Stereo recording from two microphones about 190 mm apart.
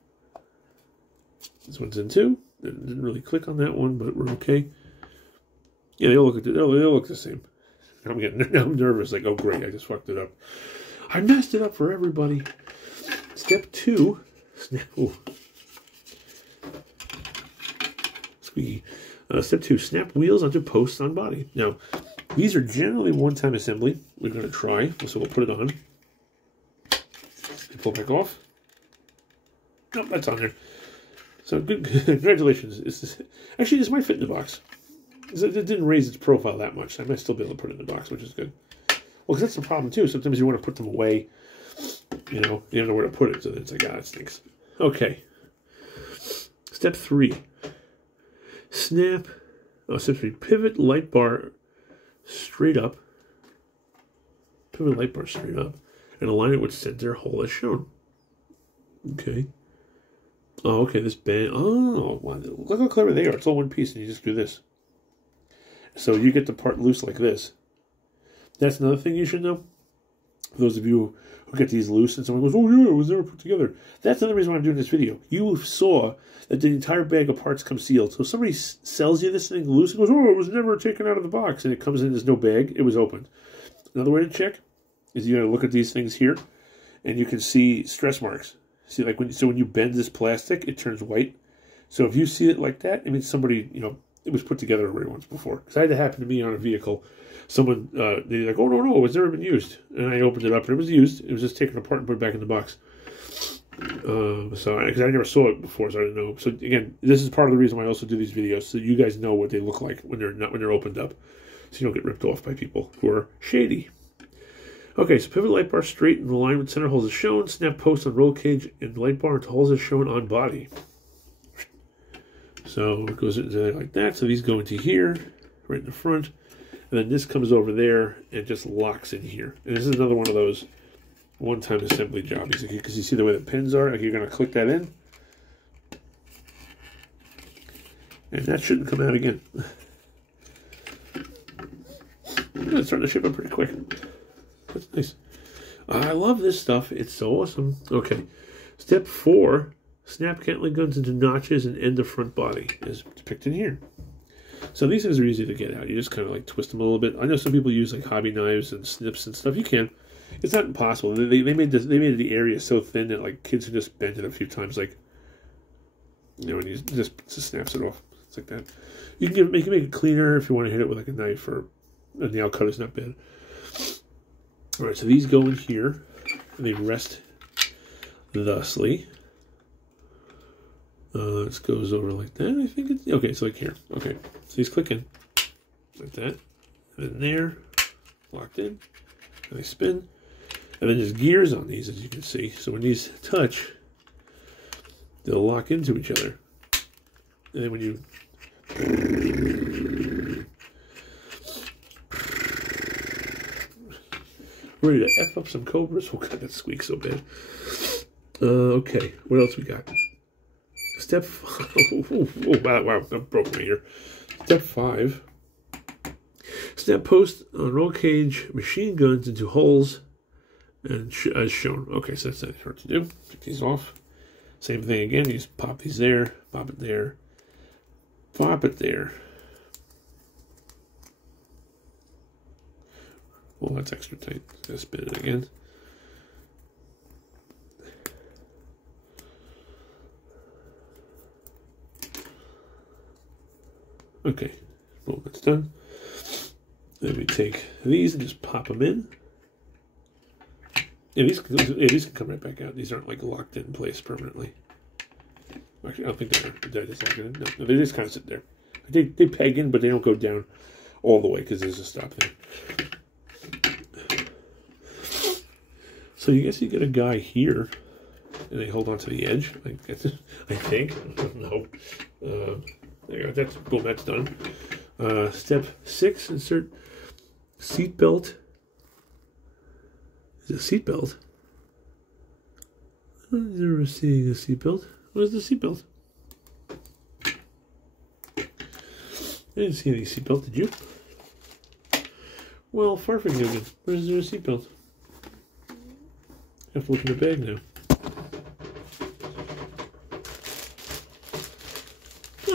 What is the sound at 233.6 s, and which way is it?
Speech, 35° right (ahead or behind).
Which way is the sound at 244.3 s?
30° right (ahead or behind).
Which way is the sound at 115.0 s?
50° right (ahead or behind).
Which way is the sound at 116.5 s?
45° right (ahead or behind).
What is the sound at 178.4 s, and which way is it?
Speech, 30° right (ahead or behind).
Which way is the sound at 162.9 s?
20° right (ahead or behind).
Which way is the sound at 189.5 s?
30° right (ahead or behind).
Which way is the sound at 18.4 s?
40° right (ahead or behind).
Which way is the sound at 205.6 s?
40° right (ahead or behind).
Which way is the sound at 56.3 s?
50° right (ahead or behind).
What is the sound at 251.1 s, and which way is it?
Speech, 35° right (ahead or behind).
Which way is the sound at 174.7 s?
30° right (ahead or behind).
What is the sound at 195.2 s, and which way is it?
Speech, 30° right (ahead or behind).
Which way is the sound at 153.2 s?
20° right (ahead or behind).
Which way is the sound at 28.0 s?
30° right (ahead or behind).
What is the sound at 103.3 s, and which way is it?
Filing, 90° right.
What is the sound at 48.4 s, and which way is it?
Gasp, 55° right (ahead or behind).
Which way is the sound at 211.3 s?
60° right (ahead or behind).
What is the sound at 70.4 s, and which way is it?
Speech, 15° right (ahead or behind).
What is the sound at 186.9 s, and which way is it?
Speech, 35° right (ahead or behind).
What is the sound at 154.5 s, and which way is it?
Speech, 30° right (ahead or behind).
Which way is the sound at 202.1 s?
30° right (ahead or behind).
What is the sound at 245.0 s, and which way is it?
Sneeze, 25° right (ahead or behind).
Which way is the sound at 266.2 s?
40° right (ahead or behind).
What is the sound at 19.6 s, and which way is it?
Speech, 55° right (ahead or behind).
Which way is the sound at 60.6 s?
40° right (ahead or behind).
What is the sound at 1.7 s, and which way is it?
Speech, 25° right (ahead or behind).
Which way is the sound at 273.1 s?
40° right (ahead or behind).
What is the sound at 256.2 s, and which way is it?
Speech, 40° right (ahead or behind).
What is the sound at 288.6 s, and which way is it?
Zipper, 30° right (ahead or behind).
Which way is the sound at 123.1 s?
35° right (ahead or behind).